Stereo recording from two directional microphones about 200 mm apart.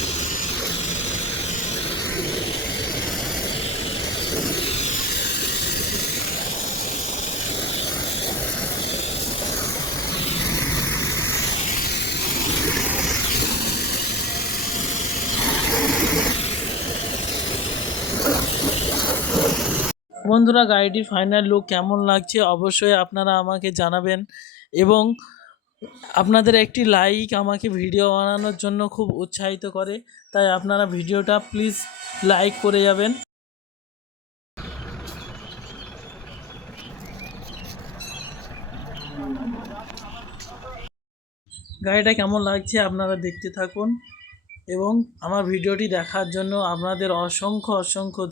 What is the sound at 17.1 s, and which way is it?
Vehicle, 30° left (ahead or behind).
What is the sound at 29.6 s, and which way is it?
Speech, 20° left (ahead or behind).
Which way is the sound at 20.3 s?
30° left (ahead or behind).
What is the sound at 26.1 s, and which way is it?
Speech, 40° left (ahead or behind).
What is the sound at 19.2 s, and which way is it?
Vehicle, 5° left (ahead or behind).